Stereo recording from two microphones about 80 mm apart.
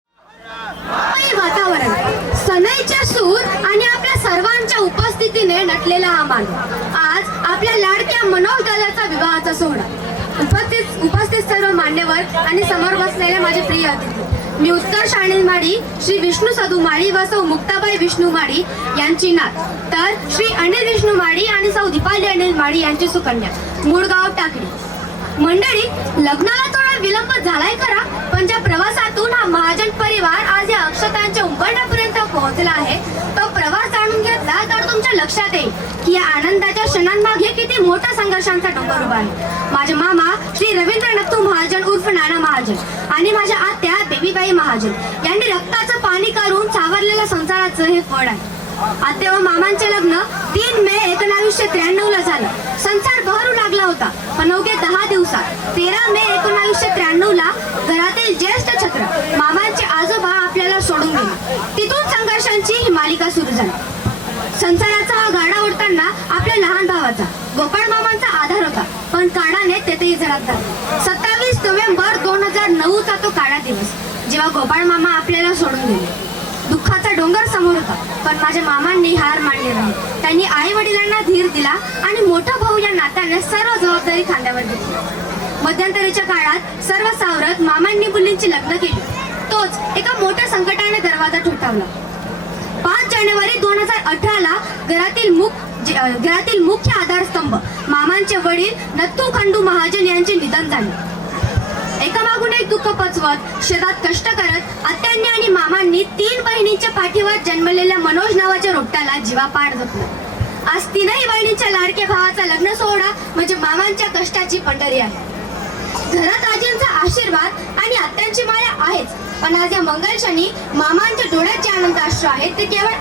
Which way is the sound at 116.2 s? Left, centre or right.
Right.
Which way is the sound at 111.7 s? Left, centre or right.
Right.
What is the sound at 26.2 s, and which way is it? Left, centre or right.
A woman's voice, right.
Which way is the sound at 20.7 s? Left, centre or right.
Centre.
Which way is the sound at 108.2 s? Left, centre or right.
Right.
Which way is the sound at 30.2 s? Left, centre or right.
Right.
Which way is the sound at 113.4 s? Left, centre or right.
Right.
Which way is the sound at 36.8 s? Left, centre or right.
Right.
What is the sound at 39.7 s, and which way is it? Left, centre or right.
A woman's voice, right.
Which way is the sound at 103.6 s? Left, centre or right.
Right.